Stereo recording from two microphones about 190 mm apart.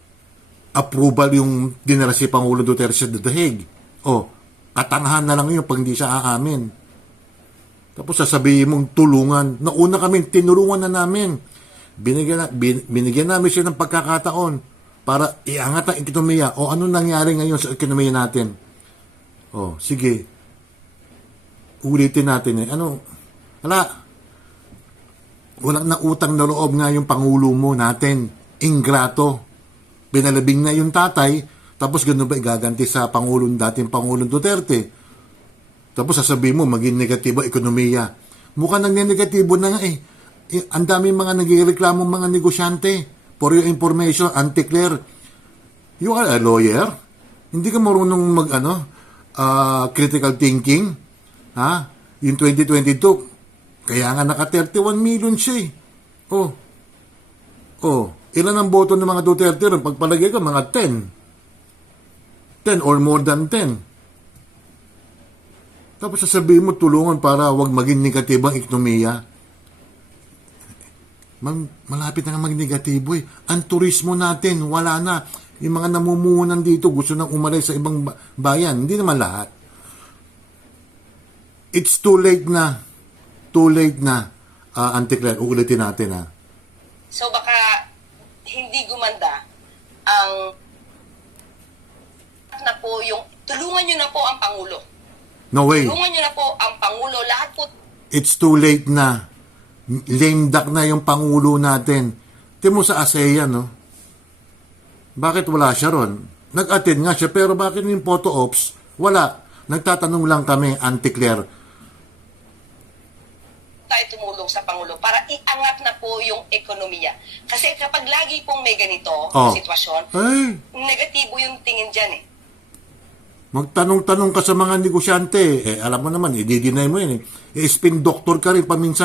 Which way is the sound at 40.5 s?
Centre (ahead or behind).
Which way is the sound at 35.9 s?
Centre (ahead or behind).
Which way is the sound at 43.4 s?
5° right (ahead or behind).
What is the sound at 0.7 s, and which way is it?
A man's voice, 5° right (ahead or behind).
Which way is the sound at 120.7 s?
20° right (ahead or behind).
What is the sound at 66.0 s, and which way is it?
A man's voice, 5° right (ahead or behind).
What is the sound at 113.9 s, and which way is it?
Speech, 20° right (ahead or behind).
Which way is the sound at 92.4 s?
20° right (ahead or behind).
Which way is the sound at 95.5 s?
5° right (ahead or behind).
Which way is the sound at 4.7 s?
5° right (ahead or behind).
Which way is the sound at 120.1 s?
Centre (ahead or behind).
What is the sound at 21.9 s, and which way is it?
A man's voice, centre (ahead or behind).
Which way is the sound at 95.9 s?
20° right (ahead or behind).